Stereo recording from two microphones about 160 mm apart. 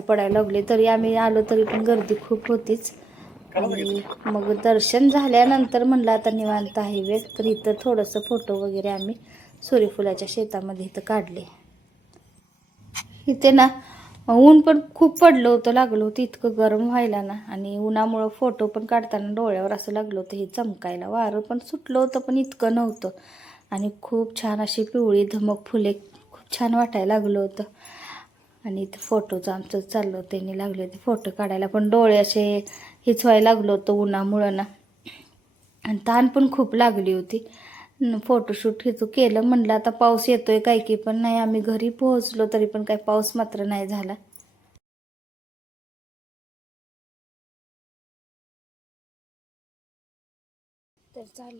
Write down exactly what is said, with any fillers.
पडायला लागले. तरी आम्ही आलो तरी पण गर्दी खूप होतीच. आणि मग दर्शन झाल्यानंतर म्हणलं आता निवांत आहे वेळ, तर इथं थोडंसं फोटो वगैरे आम्ही सूर्यफुलाच्या शेतामध्ये इथं काढले. इथे ना ऊन पण खूप पडलं होतं, लागलं होतं इतकं गरम व्हायला ना. आणि उन्हामुळं फोटो पण काढताना डोळ्यावर असं लागलं होतं हे चमकायला. वारं पण सुटलं होतं पण इतकं नव्हतं. आणि खूप छान अशी पिवळी धमक फुले खूप छान वाटायला लागलं होतं. आणि इथं फोटोचं आमचं चाललं होतं, त्यांनी लागले होते फोटो काढायला, पण डोळे असे हेच व्हायला लागलं होतं उन्हामुळं ना. आणि ताण पण खूप लागली होती. फोटोशूट हे केलं. म्हणलं आता पाऊस येतोय काय की, पण नाही. आम्ही घरी पोहोचलो तरी पण काही पाऊस मात्र नाही झाला. तर चालेल.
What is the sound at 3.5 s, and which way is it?
Speech, 70° left (ahead or behind).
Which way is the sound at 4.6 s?
10° right (ahead or behind).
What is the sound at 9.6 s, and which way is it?
A woman's voice, 10° right (ahead or behind).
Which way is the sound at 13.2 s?
20° right (ahead or behind).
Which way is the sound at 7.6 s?
10° right (ahead or behind).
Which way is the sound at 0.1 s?
10° right (ahead or behind).